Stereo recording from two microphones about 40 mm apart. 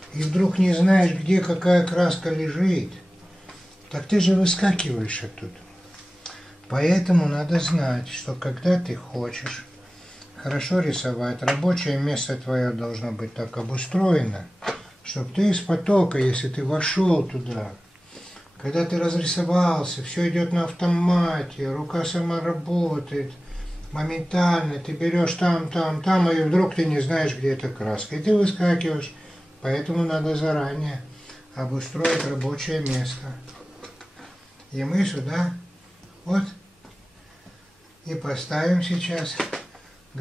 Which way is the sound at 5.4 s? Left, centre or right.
Left.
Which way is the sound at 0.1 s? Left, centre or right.
Centre.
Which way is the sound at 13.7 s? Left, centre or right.
Left.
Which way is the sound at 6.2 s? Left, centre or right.
Centre.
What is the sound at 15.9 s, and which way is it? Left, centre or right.
Speech, left.